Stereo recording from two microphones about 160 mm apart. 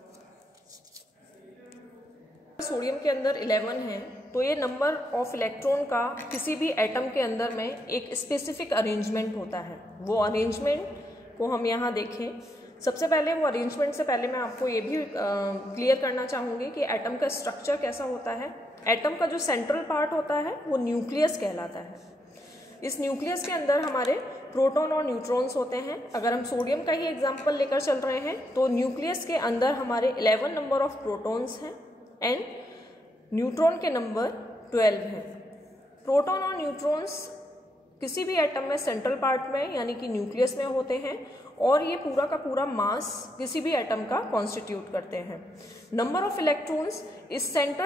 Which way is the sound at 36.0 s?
20° left (ahead or behind).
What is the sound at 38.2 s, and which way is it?
A woman's voice, 20° left (ahead or behind).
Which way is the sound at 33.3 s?
20° left (ahead or behind).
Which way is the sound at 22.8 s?
20° left (ahead or behind).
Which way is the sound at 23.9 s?
20° left (ahead or behind).